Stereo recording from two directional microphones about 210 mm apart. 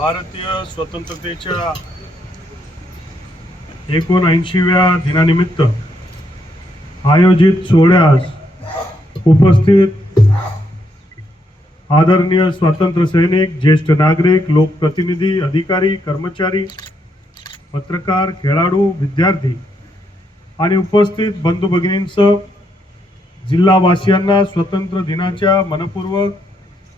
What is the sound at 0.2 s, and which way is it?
Speech, 25° left (ahead or behind).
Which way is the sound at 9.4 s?
20° left (ahead or behind).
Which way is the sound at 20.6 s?
20° left (ahead or behind).